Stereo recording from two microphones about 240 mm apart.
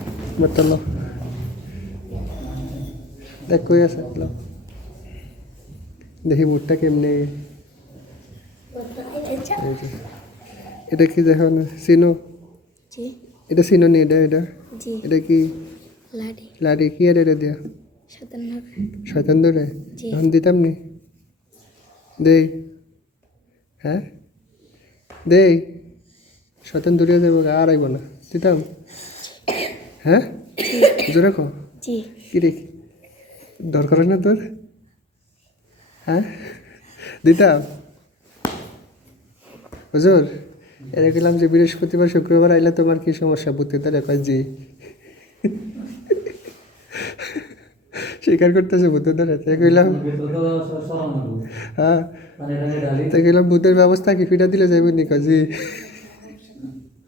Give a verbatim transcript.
Betul loh. देखो यार सकला देखी बुट्टा केमने এটা কি দেখো না সিনো জি এটা সিনো নি এটা এটা জি এটা কি লাডি লাডি কি এর এটা দিয়া শয়তান ধরে শয়তান ধরে हम দিতাম নি দে হ্যাঁ দে শয়তান ধরে দেব আর আইব না দিতাম হ্যাঁ জোরে কো জি কি রে দরকার না তোর হ্যাঁ দিতাম হুজুর এর গেলাম যে বৃহস্পতিবার শুক্রবার আইলে তোমার কি সমস্যা বুঝতে তারে কয় জি স্বীকার করতেছে বুঝতে তারে তাই কইলাম হ্যাঁ তাই কইলাম ভূতের ব্যবস্থা কি ফিটা দিলে যাইব নি কয় জি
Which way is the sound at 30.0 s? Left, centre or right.
Left.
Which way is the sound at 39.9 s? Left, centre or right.
Left.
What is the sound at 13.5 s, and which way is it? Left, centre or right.
Speech, left.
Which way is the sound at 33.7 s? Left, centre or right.
Left.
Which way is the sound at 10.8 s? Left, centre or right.
Left.